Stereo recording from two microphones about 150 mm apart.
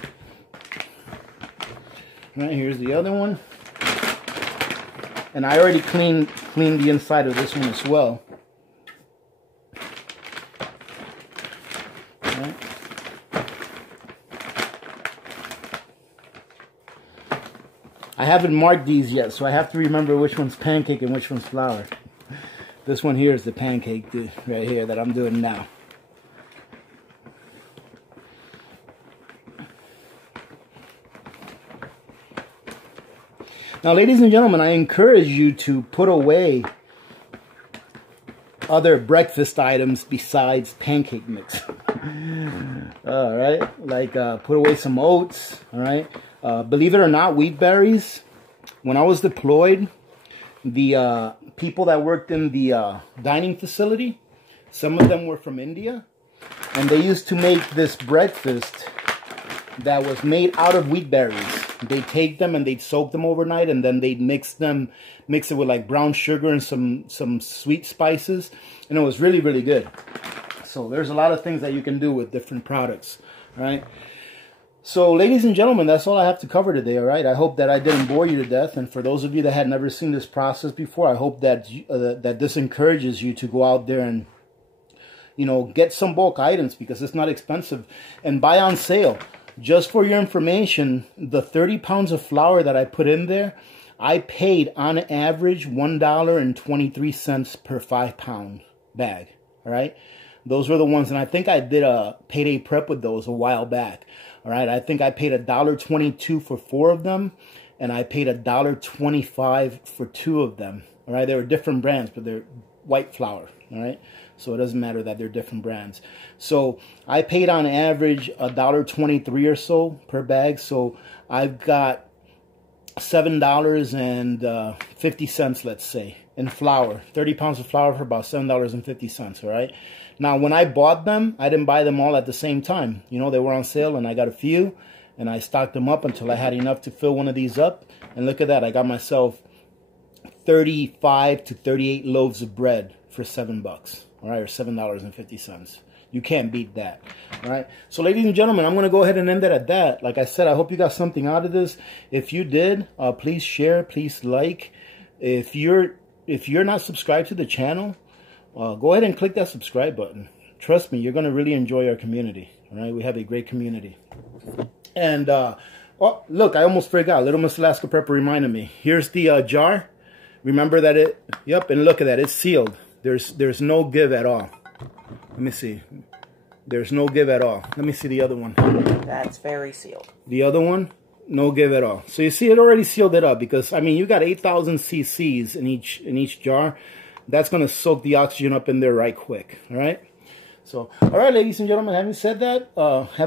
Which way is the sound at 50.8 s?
35° left (ahead or behind).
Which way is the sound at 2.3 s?
45° left (ahead or behind).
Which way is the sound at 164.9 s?
45° left (ahead or behind).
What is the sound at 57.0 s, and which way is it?
Speech, 30° left (ahead or behind).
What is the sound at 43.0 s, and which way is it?
Speech, 30° left (ahead or behind).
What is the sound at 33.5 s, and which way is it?
Speech, 40° left (ahead or behind).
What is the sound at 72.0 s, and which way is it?
Speech, 35° left (ahead or behind).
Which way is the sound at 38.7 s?
35° left (ahead or behind).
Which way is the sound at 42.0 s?
30° left (ahead or behind).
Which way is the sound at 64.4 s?
45° left (ahead or behind).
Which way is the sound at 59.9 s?
35° left (ahead or behind).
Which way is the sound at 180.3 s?
50° left (ahead or behind).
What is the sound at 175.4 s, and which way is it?
Speech, 55° left (ahead or behind).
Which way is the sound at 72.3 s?
50° left (ahead or behind).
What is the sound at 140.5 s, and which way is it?
Speech, 45° left (ahead or behind).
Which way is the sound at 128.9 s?
45° left (ahead or behind).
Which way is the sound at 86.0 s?
35° left (ahead or behind).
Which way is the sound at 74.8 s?
35° left (ahead or behind).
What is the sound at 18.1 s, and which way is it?
Speech, 35° left (ahead or behind).